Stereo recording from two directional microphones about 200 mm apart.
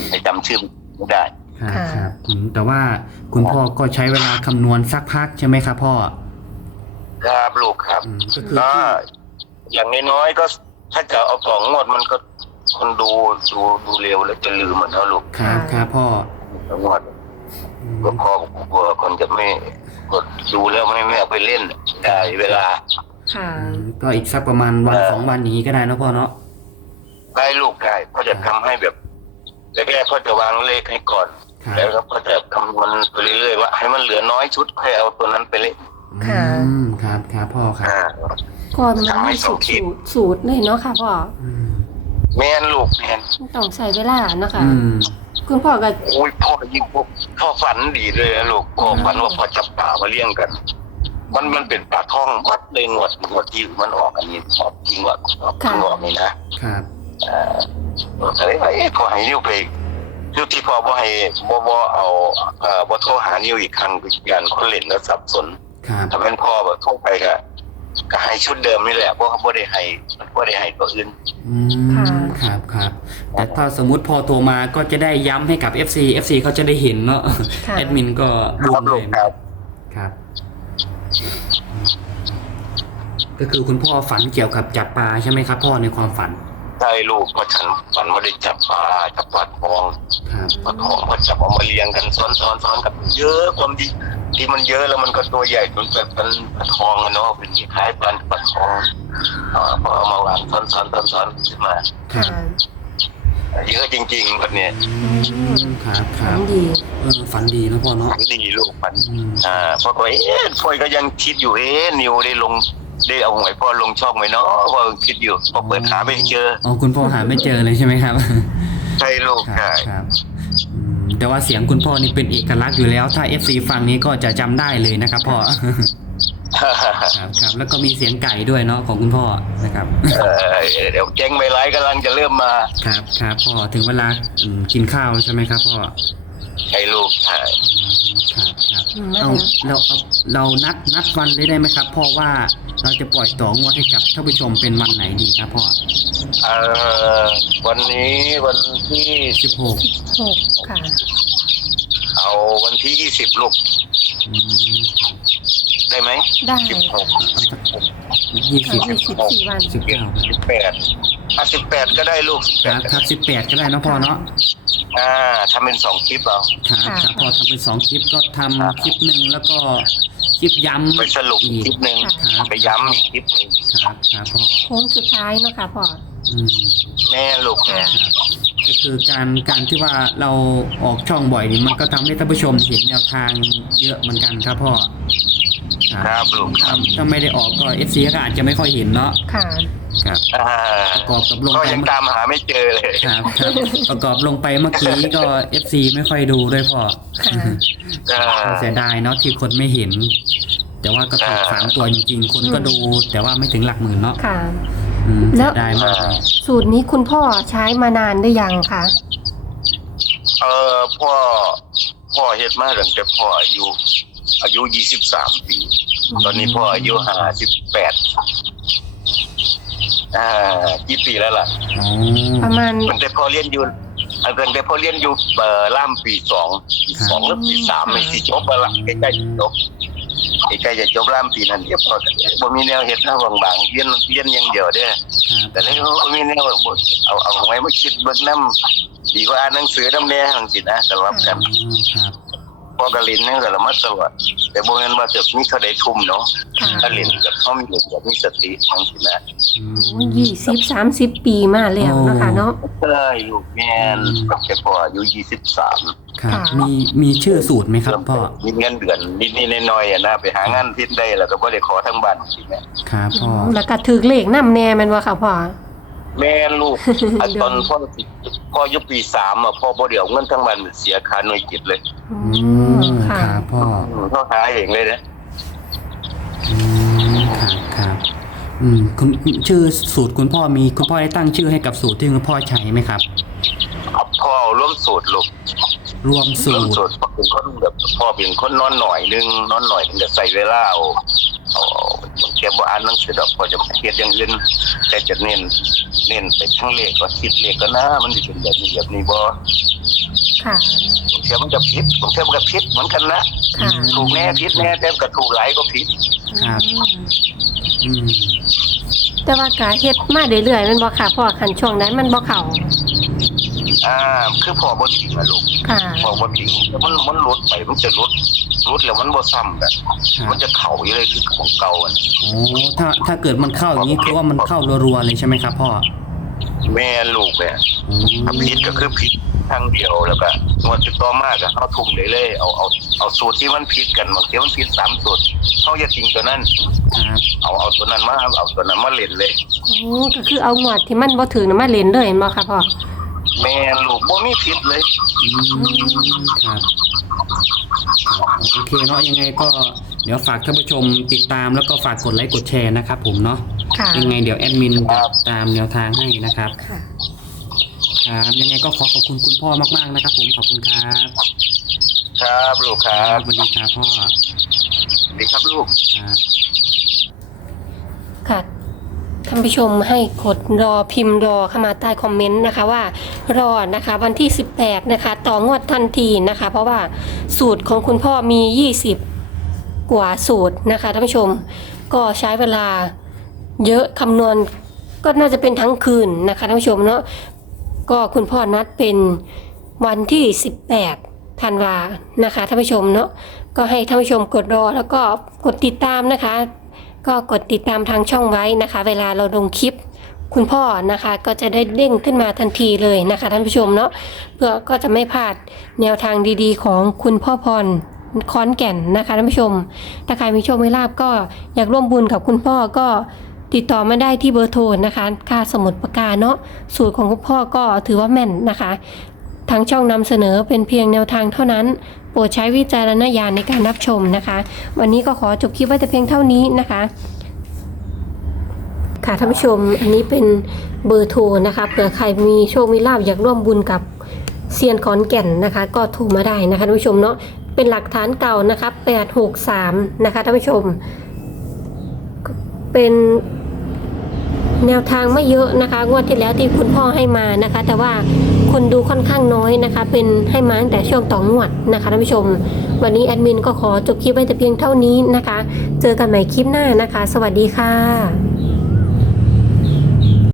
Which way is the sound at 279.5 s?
55° left (ahead or behind).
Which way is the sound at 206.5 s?
15° left (ahead or behind).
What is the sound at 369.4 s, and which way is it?
A woman's voice, 25° left (ahead or behind).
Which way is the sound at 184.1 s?
45° left (ahead or behind).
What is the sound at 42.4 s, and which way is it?
Speech, 50° left (ahead or behind).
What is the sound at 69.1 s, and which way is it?
A man's voice, 50° left (ahead or behind).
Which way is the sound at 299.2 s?
30° left (ahead or behind).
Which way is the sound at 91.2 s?
50° left (ahead or behind).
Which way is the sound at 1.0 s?
50° left (ahead or behind).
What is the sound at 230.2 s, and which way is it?
A man's voice, 40° left (ahead or behind).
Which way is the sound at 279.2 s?
35° left (ahead or behind).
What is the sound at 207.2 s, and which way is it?
A woman's voice, 15° left (ahead or behind).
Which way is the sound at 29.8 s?
50° left (ahead or behind).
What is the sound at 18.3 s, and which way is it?
Speech, 50° left (ahead or behind).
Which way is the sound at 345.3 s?
40° left (ahead or behind).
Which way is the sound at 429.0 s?
15° left (ahead or behind).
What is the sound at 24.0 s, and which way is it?
A man's voice, 60° left (ahead or behind).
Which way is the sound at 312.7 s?
40° left (ahead or behind).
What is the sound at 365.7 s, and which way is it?
Bird, 40° left (ahead or behind).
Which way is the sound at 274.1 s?
35° left (ahead or behind).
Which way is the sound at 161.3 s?
40° left (ahead or behind).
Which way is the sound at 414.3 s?
30° left (ahead or behind).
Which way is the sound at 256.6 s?
55° left (ahead or behind).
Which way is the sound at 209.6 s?
45° left (ahead or behind).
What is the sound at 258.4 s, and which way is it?
A man's voice, 30° left (ahead or behind).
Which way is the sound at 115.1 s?
55° left (ahead or behind).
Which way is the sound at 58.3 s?
55° left (ahead or behind).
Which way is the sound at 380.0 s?
30° left (ahead or behind).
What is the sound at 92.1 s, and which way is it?
A man's voice, 45° left (ahead or behind).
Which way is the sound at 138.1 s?
50° left (ahead or behind).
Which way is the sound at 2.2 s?
50° left (ahead or behind).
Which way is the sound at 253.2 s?
30° left (ahead or behind).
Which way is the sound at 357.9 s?
30° left (ahead or behind).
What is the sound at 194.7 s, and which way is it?
Speech, 45° left (ahead or behind).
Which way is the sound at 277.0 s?
30° left (ahead or behind).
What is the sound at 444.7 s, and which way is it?
A woman's voice, 15° left (ahead or behind).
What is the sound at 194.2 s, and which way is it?
Speech, 60° left (ahead or behind).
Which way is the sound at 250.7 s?
5° left (ahead or behind).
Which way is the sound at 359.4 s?
50° left (ahead or behind).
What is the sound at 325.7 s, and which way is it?
Speech, 40° left (ahead or behind).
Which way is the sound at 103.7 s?
50° left (ahead or behind).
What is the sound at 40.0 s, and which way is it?
A woman's voice, 15° left (ahead or behind).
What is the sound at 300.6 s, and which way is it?
Speech, 25° left (ahead or behind).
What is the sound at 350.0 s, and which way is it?
Speech, 50° left (ahead or behind).